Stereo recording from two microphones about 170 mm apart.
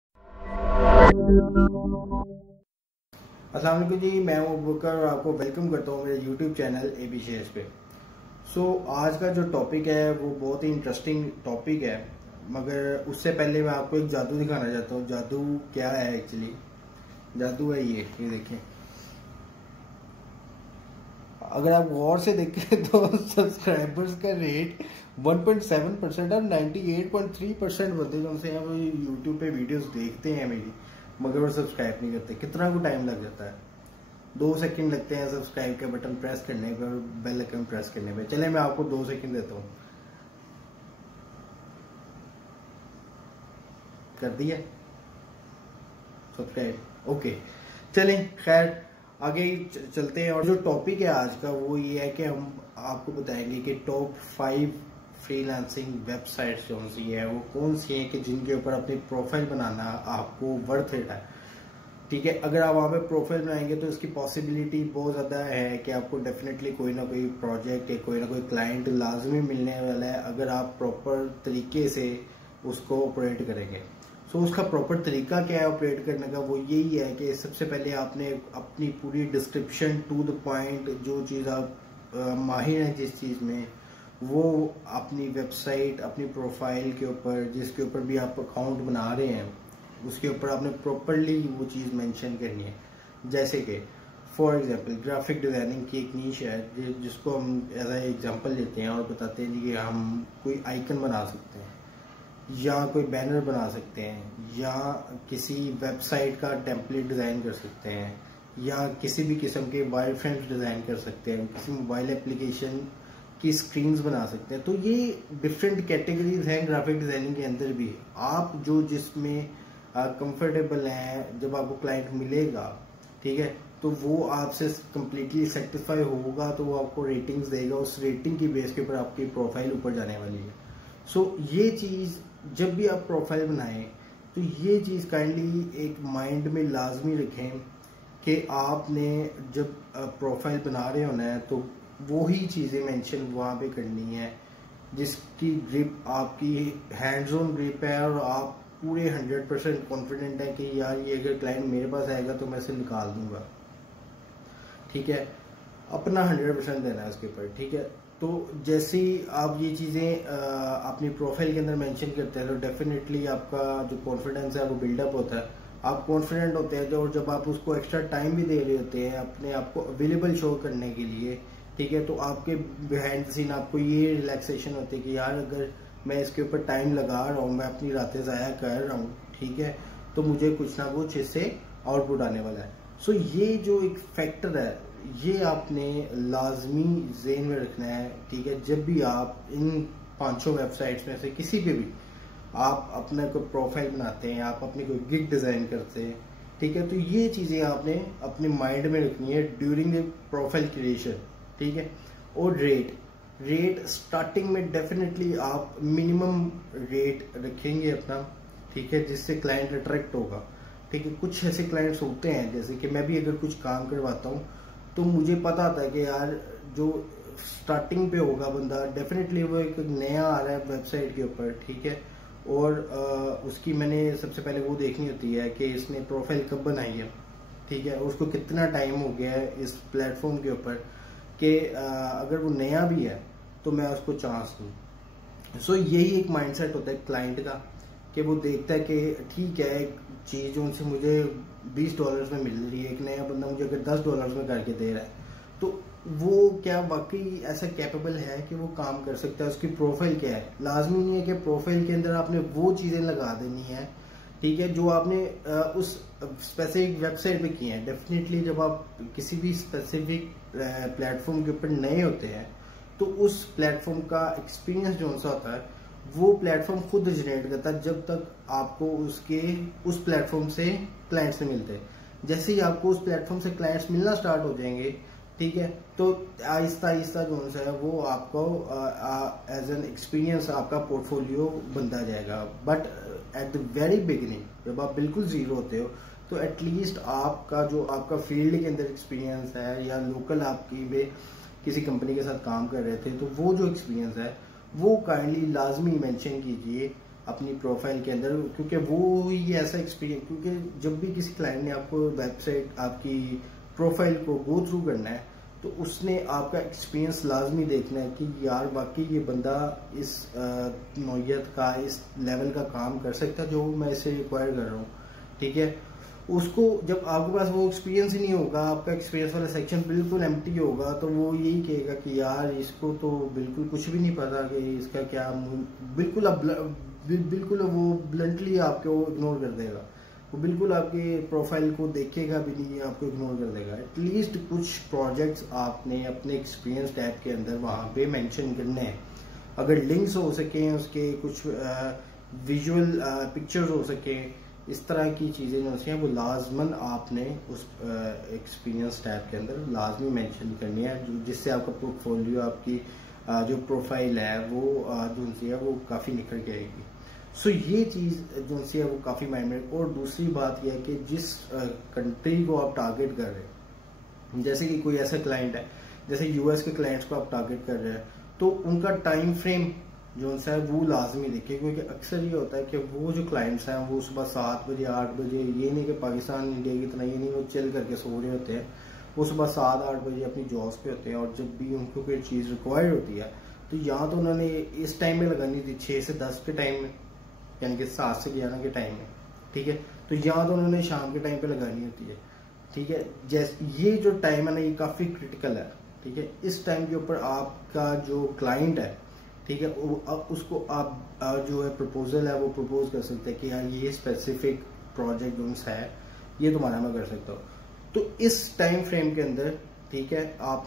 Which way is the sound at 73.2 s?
15° left (ahead or behind).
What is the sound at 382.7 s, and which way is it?
Speech, 15° left (ahead or behind).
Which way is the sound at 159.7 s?
15° left (ahead or behind).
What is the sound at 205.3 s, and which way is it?
A man's voice, 15° left (ahead or behind).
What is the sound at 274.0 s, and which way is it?
Speech, 15° left (ahead or behind).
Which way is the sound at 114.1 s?
15° left (ahead or behind).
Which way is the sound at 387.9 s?
15° left (ahead or behind).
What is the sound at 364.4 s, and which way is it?
Speech, 15° left (ahead or behind).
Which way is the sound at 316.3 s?
15° left (ahead or behind).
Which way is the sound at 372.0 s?
15° left (ahead or behind).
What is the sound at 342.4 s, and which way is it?
Speech, 15° left (ahead or behind).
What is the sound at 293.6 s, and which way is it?
Speech, 15° left (ahead or behind).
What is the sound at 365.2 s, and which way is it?
Speech, 15° left (ahead or behind).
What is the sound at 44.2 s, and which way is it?
Speech, 15° left (ahead or behind).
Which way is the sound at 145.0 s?
15° left (ahead or behind).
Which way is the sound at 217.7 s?
15° left (ahead or behind).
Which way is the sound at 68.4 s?
15° left (ahead or behind).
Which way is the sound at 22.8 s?
35° left (ahead or behind).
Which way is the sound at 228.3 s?
20° left (ahead or behind).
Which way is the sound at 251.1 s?
15° left (ahead or behind).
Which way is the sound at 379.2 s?
15° left (ahead or behind).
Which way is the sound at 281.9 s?
15° left (ahead or behind).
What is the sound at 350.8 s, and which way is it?
Speech, 15° left (ahead or behind).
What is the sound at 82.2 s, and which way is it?
Speech, 15° left (ahead or behind).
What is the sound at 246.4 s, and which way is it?
Speech, 15° left (ahead or behind).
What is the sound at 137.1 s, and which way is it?
Speech, 15° left (ahead or behind).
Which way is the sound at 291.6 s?
15° left (ahead or behind).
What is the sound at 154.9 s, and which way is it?
Speech, 15° left (ahead or behind).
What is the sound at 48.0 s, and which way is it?
Speech, 15° left (ahead or behind).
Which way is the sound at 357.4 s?
15° left (ahead or behind).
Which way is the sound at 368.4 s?
15° left (ahead or behind).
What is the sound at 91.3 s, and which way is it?
Speech, 15° left (ahead or behind).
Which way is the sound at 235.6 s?
15° left (ahead or behind).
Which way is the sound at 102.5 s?
15° left (ahead or behind).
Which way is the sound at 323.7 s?
15° left (ahead or behind).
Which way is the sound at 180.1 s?
15° left (ahead or behind).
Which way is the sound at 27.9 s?
15° left (ahead or behind).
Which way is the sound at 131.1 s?
15° left (ahead or behind).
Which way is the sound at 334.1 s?
15° left (ahead or behind).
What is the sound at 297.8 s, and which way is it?
Speech, 15° left (ahead or behind).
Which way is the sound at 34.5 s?
15° left (ahead or behind).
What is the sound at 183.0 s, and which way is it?
Speech, 15° left (ahead or behind).